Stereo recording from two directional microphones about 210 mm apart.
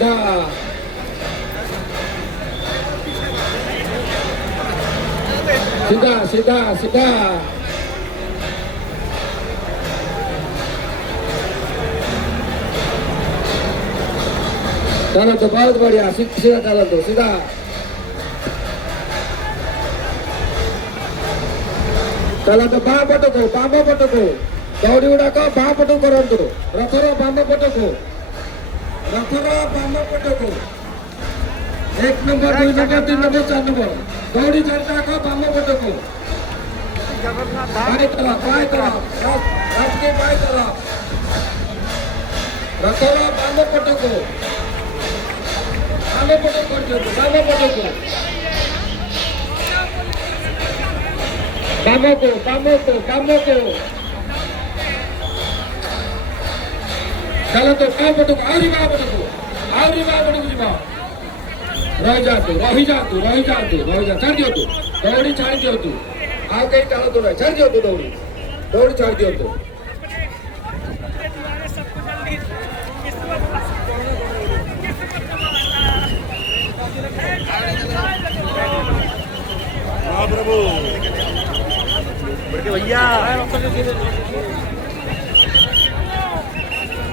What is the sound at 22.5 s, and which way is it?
A man's voice, 50° left (ahead or behind).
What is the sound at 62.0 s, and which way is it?
A man's voice, 55° left (ahead or behind).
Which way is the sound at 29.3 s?
45° left (ahead or behind).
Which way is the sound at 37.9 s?
50° left (ahead or behind).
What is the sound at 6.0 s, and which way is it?
A man's voice, 55° left (ahead or behind).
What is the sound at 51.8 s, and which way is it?
A man's voice, 55° left (ahead or behind).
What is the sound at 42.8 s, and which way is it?
A man's voice, 55° left (ahead or behind).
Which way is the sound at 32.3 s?
50° left (ahead or behind).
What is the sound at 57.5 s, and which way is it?
A man's voice, 55° left (ahead or behind).